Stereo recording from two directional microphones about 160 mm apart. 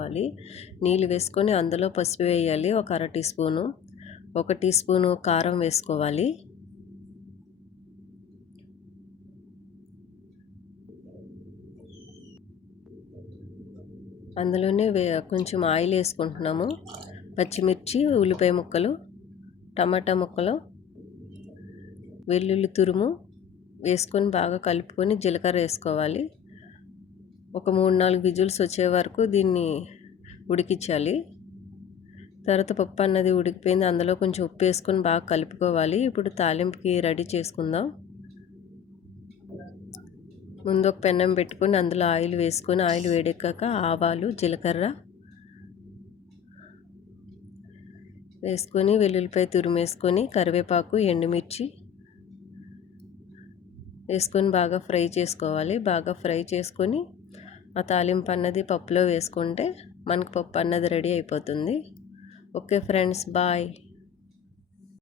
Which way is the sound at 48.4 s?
40° left (ahead or behind).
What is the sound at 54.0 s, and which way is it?
A woman's voice, 40° left (ahead or behind).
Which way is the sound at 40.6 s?
40° left (ahead or behind).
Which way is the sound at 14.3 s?
40° left (ahead or behind).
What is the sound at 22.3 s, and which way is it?
Speech, 40° left (ahead or behind).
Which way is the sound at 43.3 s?
40° left (ahead or behind).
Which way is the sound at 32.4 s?
45° left (ahead or behind).